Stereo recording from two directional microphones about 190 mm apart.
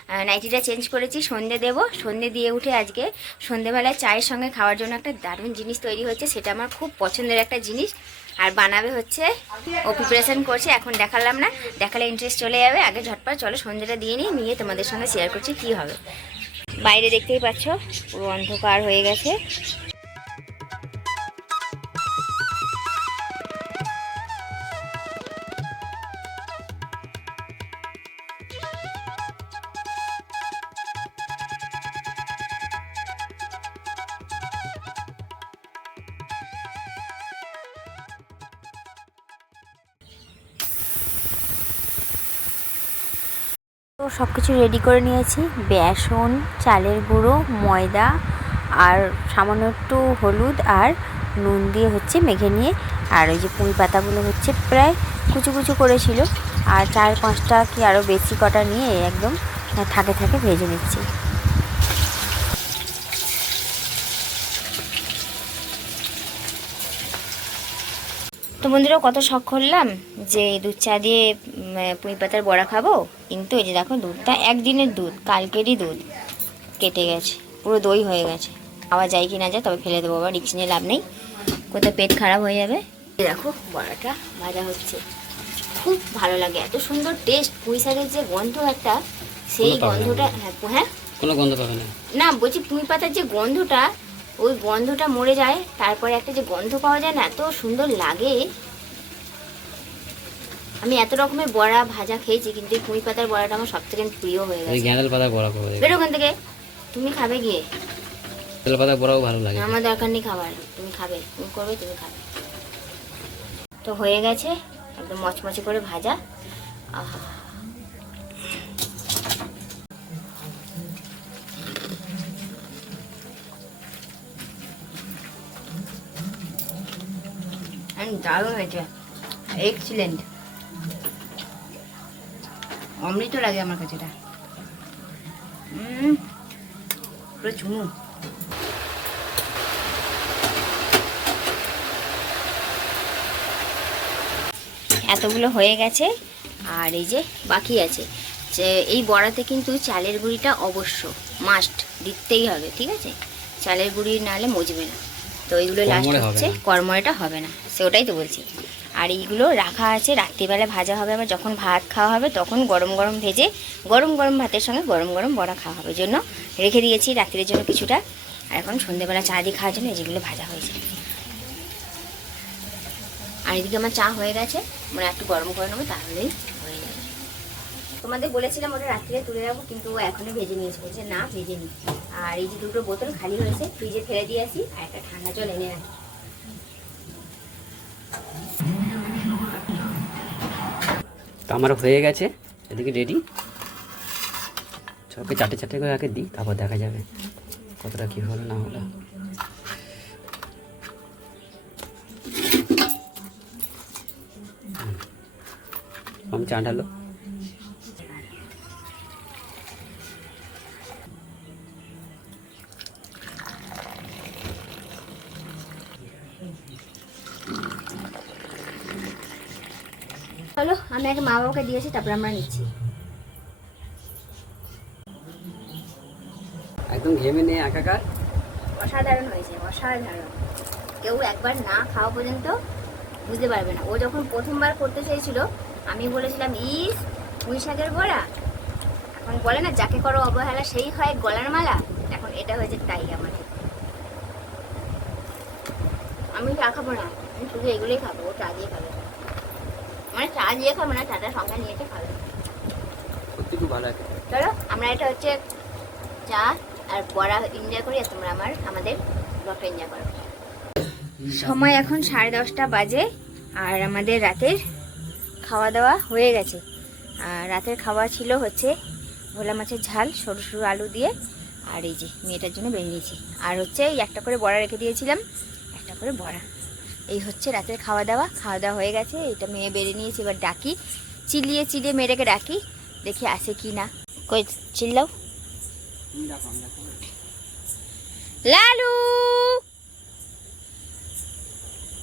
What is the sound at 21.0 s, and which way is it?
Music, centre (ahead or behind).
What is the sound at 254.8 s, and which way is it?
A woman's voice, centre (ahead or behind).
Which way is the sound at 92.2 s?
5° right (ahead or behind).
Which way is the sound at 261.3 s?
20° left (ahead or behind).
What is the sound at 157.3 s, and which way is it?
Speech, centre (ahead or behind).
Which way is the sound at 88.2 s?
5° right (ahead or behind).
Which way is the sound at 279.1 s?
20° right (ahead or behind).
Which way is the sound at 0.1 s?
Centre (ahead or behind).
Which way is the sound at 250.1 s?
Centre (ahead or behind).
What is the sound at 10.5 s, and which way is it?
A woman's voice, centre (ahead or behind).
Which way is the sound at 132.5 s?
5° left (ahead or behind).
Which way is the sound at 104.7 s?
45° left (ahead or behind).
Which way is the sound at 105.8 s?
5° right (ahead or behind).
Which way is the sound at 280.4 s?
Centre (ahead or behind).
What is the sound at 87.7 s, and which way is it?
Speech, 5° left (ahead or behind).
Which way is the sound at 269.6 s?
Centre (ahead or behind).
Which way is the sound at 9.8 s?
15° left (ahead or behind).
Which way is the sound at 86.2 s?
5° right (ahead or behind).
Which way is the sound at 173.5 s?
Centre (ahead or behind).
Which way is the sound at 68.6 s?
5° left (ahead or behind).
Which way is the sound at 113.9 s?
5° right (ahead or behind).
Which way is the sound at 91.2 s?
40° left (ahead or behind).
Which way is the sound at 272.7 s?
10° right (ahead or behind).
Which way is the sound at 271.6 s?
30° right (ahead or behind).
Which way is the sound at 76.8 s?
5° left (ahead or behind).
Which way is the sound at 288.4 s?
5° left (ahead or behind).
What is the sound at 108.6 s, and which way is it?
A man's voice, 45° left (ahead or behind).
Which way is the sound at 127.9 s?
Centre (ahead or behind).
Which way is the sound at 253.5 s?
15° left (ahead or behind).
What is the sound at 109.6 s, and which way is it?
Speech, 5° right (ahead or behind).